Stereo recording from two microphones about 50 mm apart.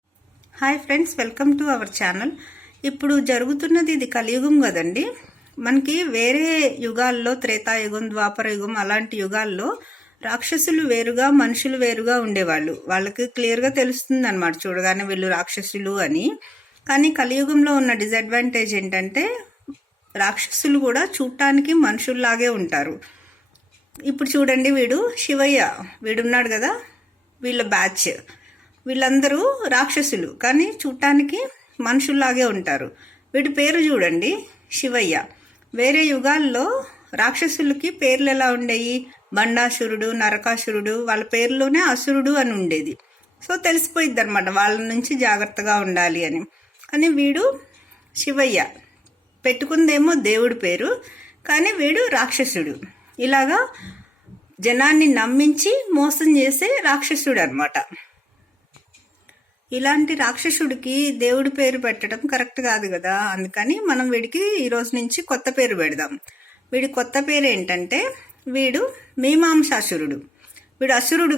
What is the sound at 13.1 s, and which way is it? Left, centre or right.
A man's voice, centre.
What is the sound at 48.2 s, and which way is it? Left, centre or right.
Speech, right.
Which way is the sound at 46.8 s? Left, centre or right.
Right.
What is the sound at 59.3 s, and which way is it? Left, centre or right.
Speech, right.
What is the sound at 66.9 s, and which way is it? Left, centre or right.
Speech, right.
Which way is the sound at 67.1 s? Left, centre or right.
Right.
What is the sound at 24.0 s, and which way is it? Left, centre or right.
A woman's voice, right.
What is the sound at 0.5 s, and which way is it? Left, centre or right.
A man's voice, right.